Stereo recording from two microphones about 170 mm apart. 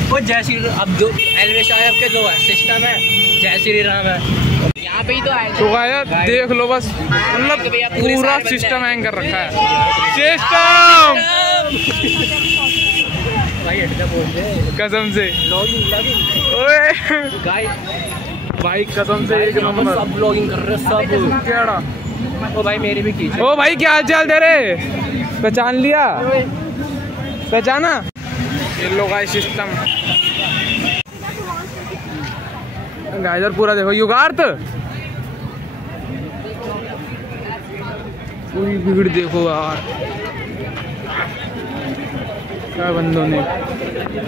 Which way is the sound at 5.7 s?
5° right (ahead or behind).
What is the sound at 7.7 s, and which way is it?
Speech, 60° right (ahead or behind).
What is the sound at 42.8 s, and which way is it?
Speech, 20° right (ahead or behind).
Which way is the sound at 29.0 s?
5° right (ahead or behind).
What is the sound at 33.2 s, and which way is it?
Speech, 15° right (ahead or behind).